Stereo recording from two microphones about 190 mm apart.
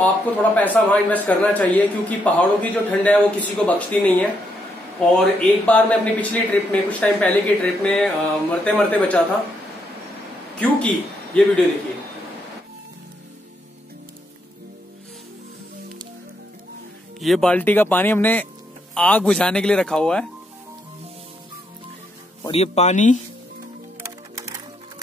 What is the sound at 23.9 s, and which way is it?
Music, 15° right (ahead or behind).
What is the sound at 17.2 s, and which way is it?
Speech, centre (ahead or behind).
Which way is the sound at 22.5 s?
35° left (ahead or behind).